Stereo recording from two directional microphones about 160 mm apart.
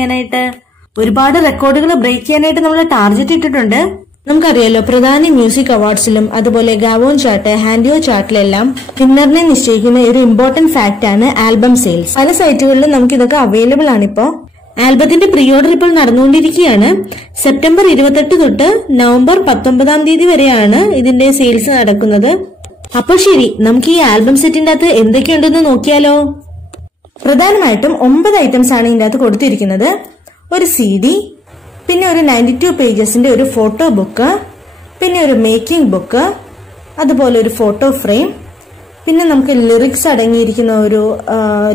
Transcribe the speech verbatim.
ചെയ്യാനായിട്ട് ഒരുപാട് റെക്കോർഡുകൾ ബ്രേക്ക് ചെയ്യാനായിട്ട് നമ്മൾ ടാർഗറ്റ് ഇട്ടിട്ടുണ്ട്. നമുക്കറിയാലോ പ്രധാന മ്യൂസിക് അവാർഡ്സിലും അതുപോലെ ഗാവോൺ ചാർട്ട്, ഹാൻഡിയോ ചാർട്ടിലെല്ലാം വിന്നറിനെ നിശ്ചയിക്കുന്ന ഒരു ഇമ്പോർട്ടന്റ് ഫാക്ട് ആണ് ആൽബം സെയിൽസ്. പല സൈറ്റുകളിലും നമുക്ക് ഇതൊക്കെ അവൈലബിൾ ആണിപ്പോ. ആൽബത്തിന്റെ പ്രീ ഓർഡർ ഇപ്പോൾ നടന്നുകൊണ്ടിരിക്കുകയാണ്. സെപ്റ്റംബർ ഇരുപത്തെട്ട് തൊട്ട് നവംബർ പത്തൊമ്പതാം തീയതി വരെയാണ് ഇതിന്റെ സെയിൽസ് നടക്കുന്നത്. അപ്പോൾ ശരി, നമുക്ക് ഈ ആൽബം സെറ്റിന്റെ അകത്ത് എന്തൊക്കെയുണ്ടെന്ന് നോക്കിയാലോ. പ്രധാനമായിട്ടും ഒമ്പത് ഐറ്റംസ് ആണ് ഇതിന്റെ അകത്ത് കൊടുത്തിരിക്കുന്നത്. ഒരു സി ഡി, പിന്നെ ഒരു നയൻറ്റി ടു പേജസിന്റെ ഒരു ഫോട്ടോ ബുക്ക്, പിന്നെ ഒരു മേക്കിംഗ് ബുക്ക്, അതുപോലെ ഒരു ഫോട്ടോ ഫ്രെയിം, പിന്നെ നമുക്ക് ലിറിക്സ് അടങ്ങിയിരിക്കുന്ന ഒരു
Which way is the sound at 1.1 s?
20° left (ahead or behind).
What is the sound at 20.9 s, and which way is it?
A woman's voice, 35° left (ahead or behind).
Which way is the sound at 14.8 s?
35° left (ahead or behind).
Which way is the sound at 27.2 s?
20° left (ahead or behind).